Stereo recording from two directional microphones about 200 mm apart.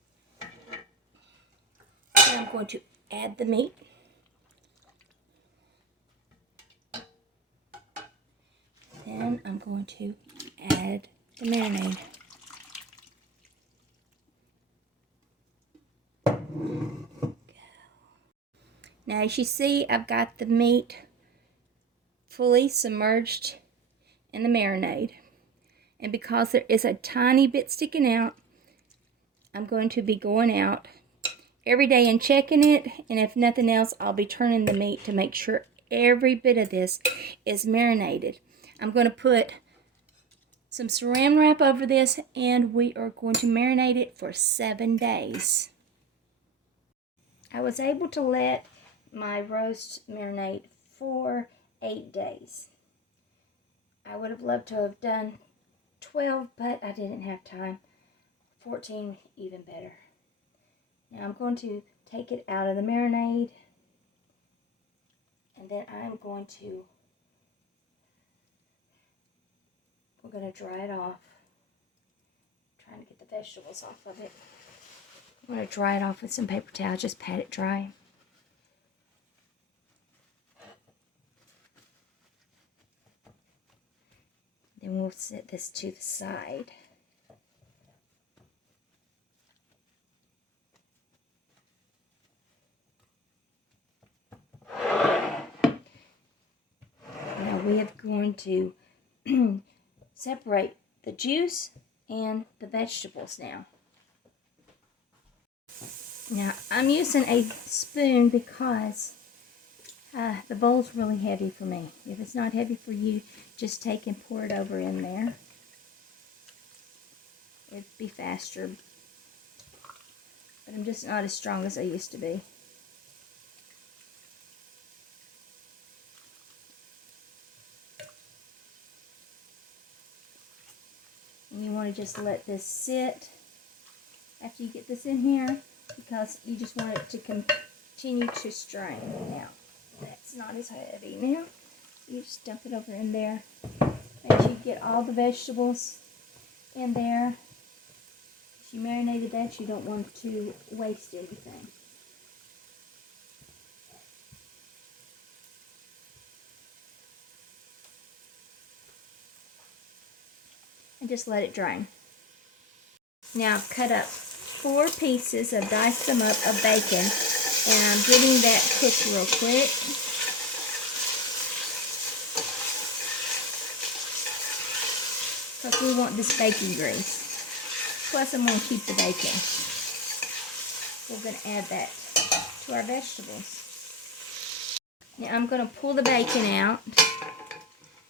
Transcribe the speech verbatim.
And I'm going to add the meat. Then I'm going to add the marinade. Now, as you see, I've got the meat fully submerged in the marinade. And because there is a tiny bit sticking out, I'm going to be going out every day and checking it. And if nothing else, I'll be turning the meat to make sure every bit of this is marinated. I'm going to put some saran wrap over this, and we are going to marinate it for seven days. I was able to let my roast marinate for eight days. I would have loved to have done twelve, but I didn't have time. fourteen, even better. Now I'm going to take it out of the marinade, and then I'm going to we're going to dry it off. I'm trying to get the vegetables off of it. I'm going to dry it off with some paper towel, just pat it dry. Then we'll set this to the side. Now we are going to separate the juice and the vegetables now. Now I'm using a spoon because uh, the bowl's really heavy for me. If it's not heavy for you, just take and pour it over in there. It'd be faster. But I'm just not as strong as I used to be. And you want to just let this sit after you get this in here, because you just want it to continue to strain. Now, that's not as heavy now. You just dump it over in there. Make sure you get all the vegetables in there. If you marinated that, you don't want to waste anything. And just let it drain. Now I've cut up four pieces, I've diced them up, of bacon, and I'm getting that cooked real quick. Because we want this bacon grease. Plus I'm going to keep the bacon. We're going to add that to our vegetables. Now I'm going to pull the bacon out.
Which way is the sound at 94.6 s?
Centre (ahead or behind).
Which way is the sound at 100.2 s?
50° left (ahead or behind).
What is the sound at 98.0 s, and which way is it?
Speech, 60° left (ahead or behind).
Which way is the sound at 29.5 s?
50° right (ahead or behind).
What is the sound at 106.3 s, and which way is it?
Speech, 55° left (ahead or behind).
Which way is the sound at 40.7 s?
60° right (ahead or behind).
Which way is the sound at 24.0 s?
55° right (ahead or behind).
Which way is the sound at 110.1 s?
55° left (ahead or behind).